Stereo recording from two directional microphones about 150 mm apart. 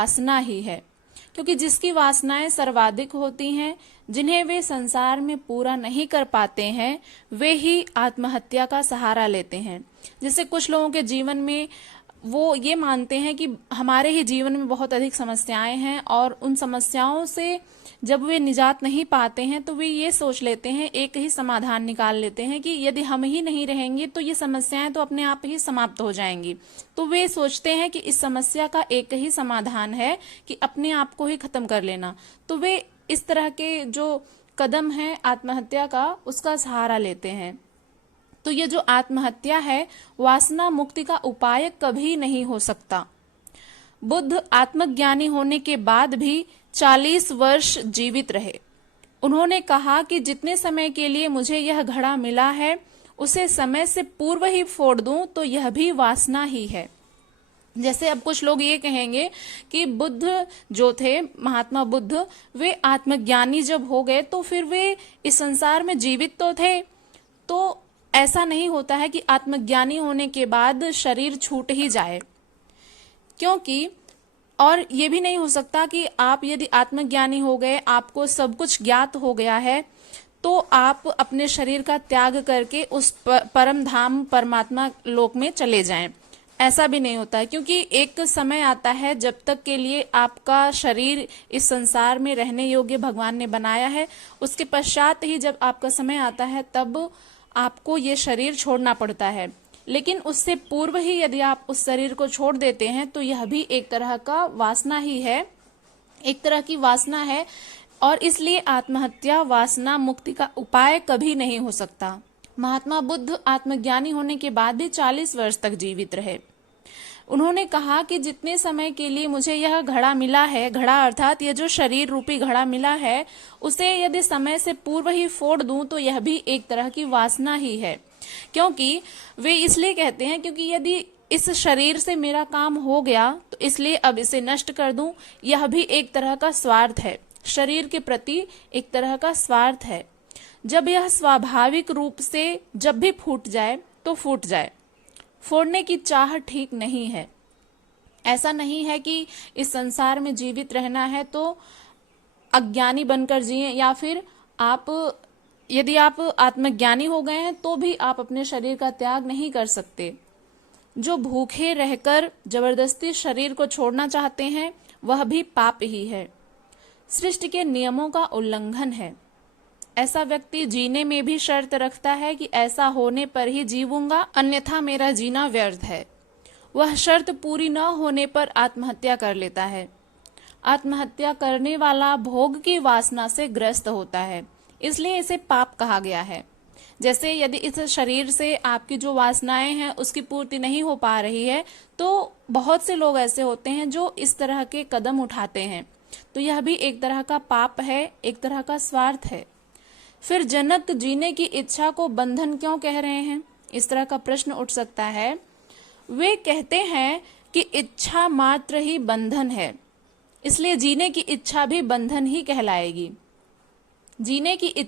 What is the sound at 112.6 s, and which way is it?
A woman's voice, 35° right (ahead or behind).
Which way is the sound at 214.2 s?
35° right (ahead or behind).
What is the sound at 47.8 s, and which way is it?
A woman's voice, 40° right (ahead or behind).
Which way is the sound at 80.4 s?
45° right (ahead or behind).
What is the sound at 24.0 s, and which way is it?
A woman's voice, 40° right (ahead or behind).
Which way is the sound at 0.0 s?
40° right (ahead or behind).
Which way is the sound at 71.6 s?
45° right (ahead or behind).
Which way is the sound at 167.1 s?
35° right (ahead or behind).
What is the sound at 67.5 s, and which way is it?
A woman's voice, 35° right (ahead or behind).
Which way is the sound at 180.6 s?
40° right (ahead or behind).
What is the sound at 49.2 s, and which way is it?
A woman's voice, 40° right (ahead or behind).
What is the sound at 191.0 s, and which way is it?
A woman's voice, 50° right (ahead or behind).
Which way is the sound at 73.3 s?
50° right (ahead or behind).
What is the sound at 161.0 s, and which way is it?
Speech, 30° right (ahead or behind).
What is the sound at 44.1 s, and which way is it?
A woman's voice, 35° right (ahead or behind).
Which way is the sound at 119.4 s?
40° right (ahead or behind).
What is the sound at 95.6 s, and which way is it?
A woman's voice, 45° right (ahead or behind).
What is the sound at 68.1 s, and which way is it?
A woman's voice, 50° right (ahead or behind).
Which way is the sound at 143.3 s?
45° right (ahead or behind).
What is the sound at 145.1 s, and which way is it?
A woman's voice, 40° right (ahead or behind).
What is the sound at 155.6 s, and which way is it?
A woman's voice, 50° right (ahead or behind).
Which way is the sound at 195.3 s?
45° right (ahead or behind).